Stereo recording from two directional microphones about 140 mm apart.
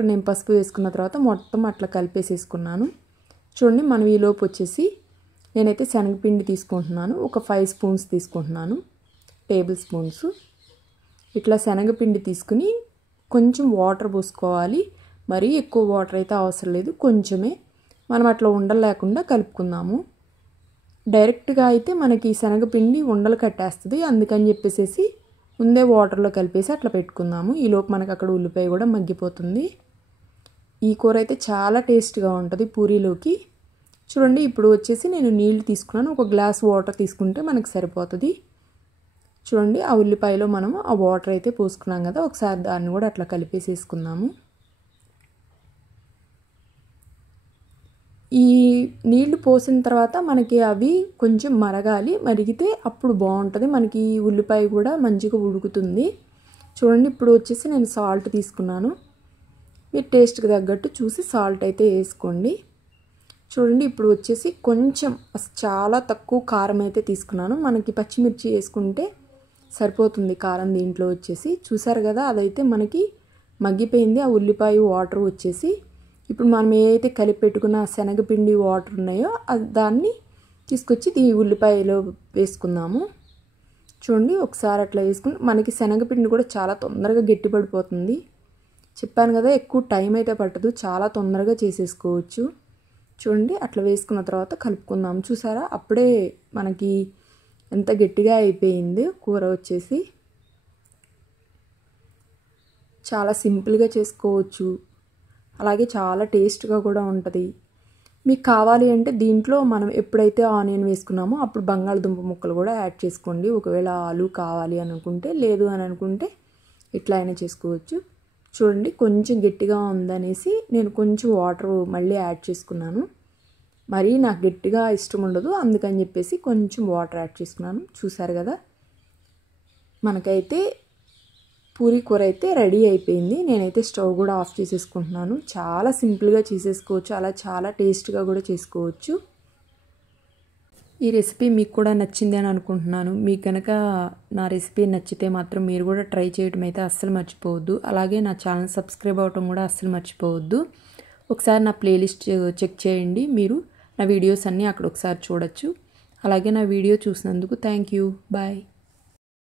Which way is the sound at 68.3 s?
25° right (ahead or behind).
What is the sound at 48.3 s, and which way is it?
A woman's voice, 30° right (ahead or behind).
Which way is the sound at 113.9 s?
20° right (ahead or behind).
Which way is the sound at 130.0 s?
25° right (ahead or behind).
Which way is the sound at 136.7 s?
20° right (ahead or behind).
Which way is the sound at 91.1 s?
25° right (ahead or behind).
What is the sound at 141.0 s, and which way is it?
Speech, 30° right (ahead or behind).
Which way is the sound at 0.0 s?
30° right (ahead or behind).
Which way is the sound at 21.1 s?
30° right (ahead or behind).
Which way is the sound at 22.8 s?
30° right (ahead or behind).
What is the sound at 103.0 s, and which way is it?
A woman's voice, 25° right (ahead or behind).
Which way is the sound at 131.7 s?
25° right (ahead or behind).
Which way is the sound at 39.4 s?
25° right (ahead or behind).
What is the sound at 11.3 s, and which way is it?
Speech, 30° right (ahead or behind).